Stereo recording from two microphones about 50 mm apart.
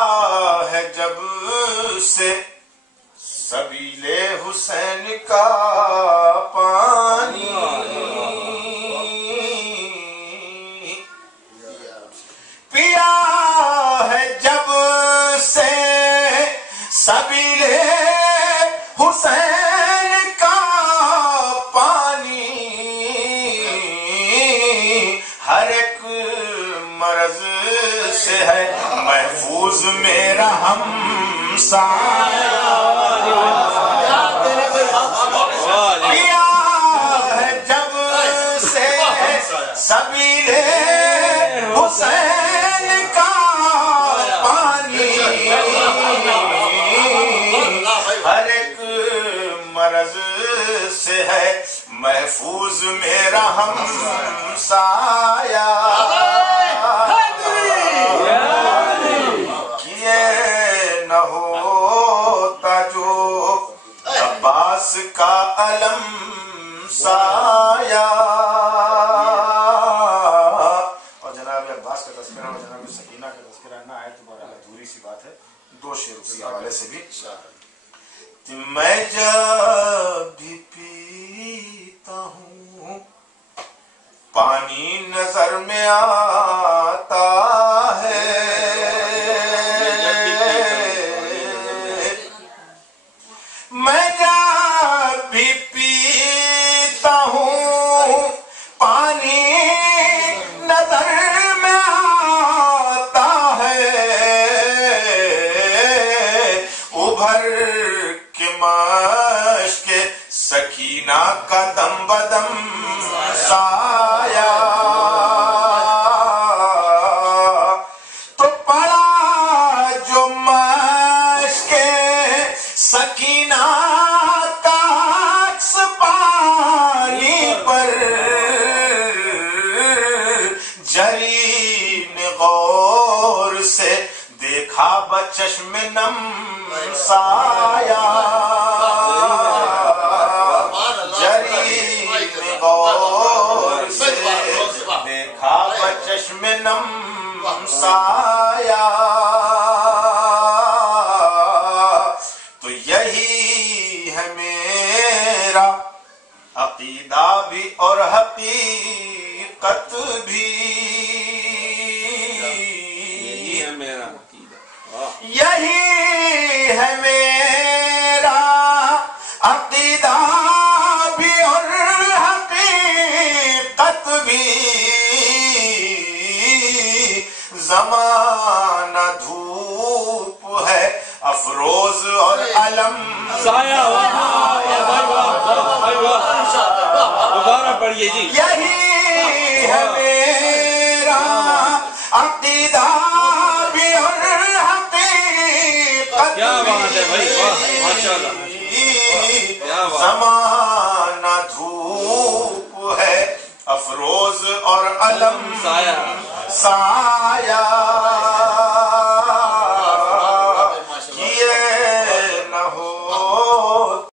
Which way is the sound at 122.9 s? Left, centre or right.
Left.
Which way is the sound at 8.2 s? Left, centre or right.
Centre.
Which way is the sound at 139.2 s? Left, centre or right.
Left.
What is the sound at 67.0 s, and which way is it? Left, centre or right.
Male singing, left.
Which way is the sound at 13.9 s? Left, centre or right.
Left.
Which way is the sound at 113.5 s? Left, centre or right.
Left.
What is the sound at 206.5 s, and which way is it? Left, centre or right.
A man's voice, left.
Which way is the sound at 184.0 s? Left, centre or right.
Centre.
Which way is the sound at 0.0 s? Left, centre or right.
Left.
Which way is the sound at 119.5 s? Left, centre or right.
Left.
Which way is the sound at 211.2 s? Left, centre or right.
Left.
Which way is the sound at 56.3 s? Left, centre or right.
Centre.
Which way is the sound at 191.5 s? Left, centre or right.
Left.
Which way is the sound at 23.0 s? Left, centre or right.
Left.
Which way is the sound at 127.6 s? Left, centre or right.
Left.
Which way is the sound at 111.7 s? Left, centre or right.
Left.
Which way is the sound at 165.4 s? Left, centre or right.
Left.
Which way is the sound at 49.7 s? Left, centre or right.
Left.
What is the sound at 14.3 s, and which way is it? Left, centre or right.
Male singing, left.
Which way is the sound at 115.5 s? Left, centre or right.
Left.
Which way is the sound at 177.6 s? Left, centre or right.
Left.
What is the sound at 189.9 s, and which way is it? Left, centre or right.
Speech, left.